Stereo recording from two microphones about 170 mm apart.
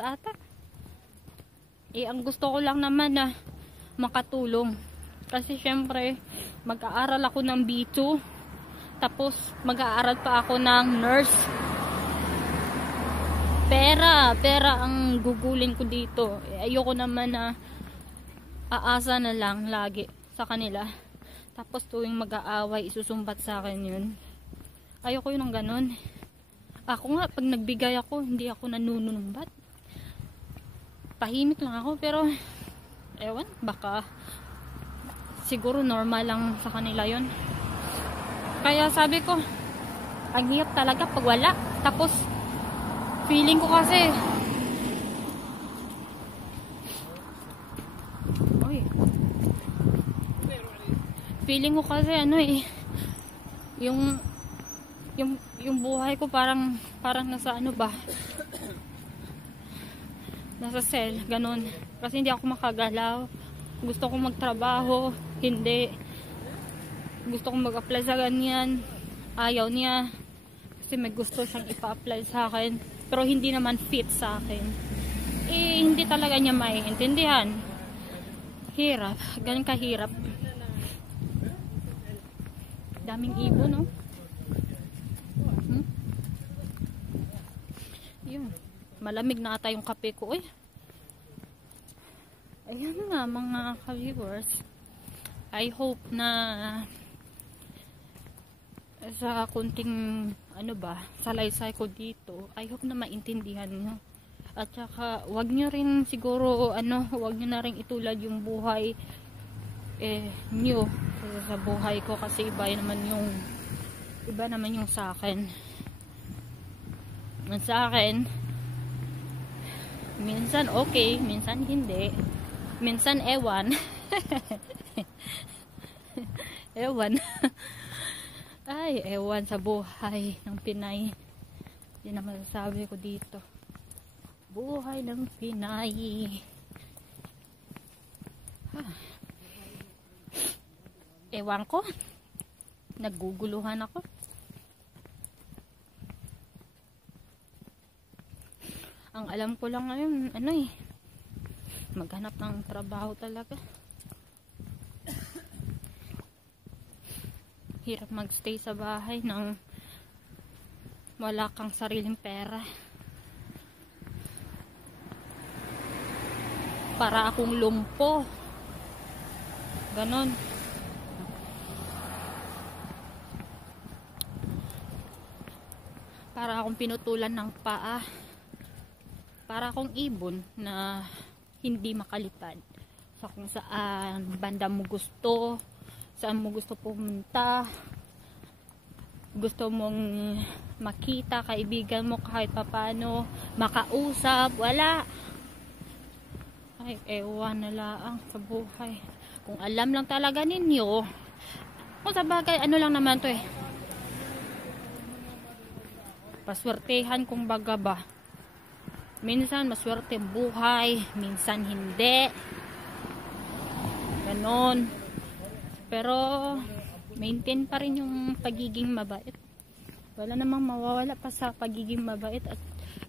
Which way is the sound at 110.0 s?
10° right (ahead or behind).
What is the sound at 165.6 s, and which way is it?
Vehicle, 60° left (ahead or behind).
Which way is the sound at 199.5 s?
Centre (ahead or behind).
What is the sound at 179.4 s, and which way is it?
A woman's voice, centre (ahead or behind).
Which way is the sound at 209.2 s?
5° right (ahead or behind).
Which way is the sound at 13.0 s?
5° left (ahead or behind).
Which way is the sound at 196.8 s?
5° right (ahead or behind).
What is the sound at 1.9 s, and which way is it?
Speech, 10° right (ahead or behind).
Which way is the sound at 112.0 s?
10° left (ahead or behind).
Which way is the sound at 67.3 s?
10° right (ahead or behind).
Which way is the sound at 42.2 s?
35° left (ahead or behind).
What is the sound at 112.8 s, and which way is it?
Speech, 45° left (ahead or behind).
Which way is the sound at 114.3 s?
15° right (ahead or behind).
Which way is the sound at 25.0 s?
5° right (ahead or behind).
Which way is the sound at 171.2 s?
30° left (ahead or behind).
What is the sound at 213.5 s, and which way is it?
Vehicle, 30° left (ahead or behind).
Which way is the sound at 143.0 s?
5° right (ahead or behind).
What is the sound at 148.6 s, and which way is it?
Speech, centre (ahead or behind).